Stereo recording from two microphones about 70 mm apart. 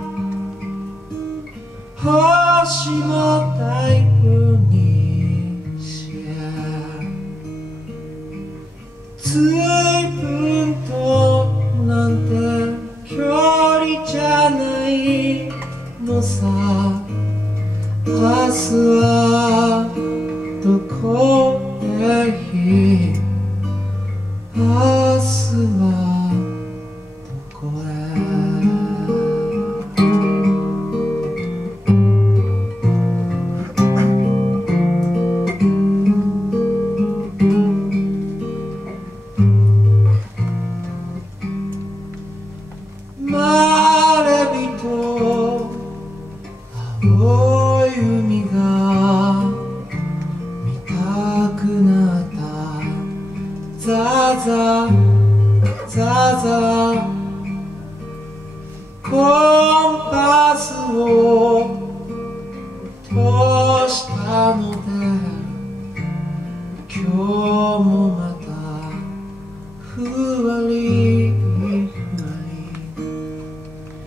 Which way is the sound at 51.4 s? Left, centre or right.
Centre.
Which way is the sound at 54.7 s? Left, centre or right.
Right.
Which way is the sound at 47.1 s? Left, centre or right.
Centre.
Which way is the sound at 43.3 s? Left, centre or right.
Centre.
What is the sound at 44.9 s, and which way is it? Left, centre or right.
Music, centre.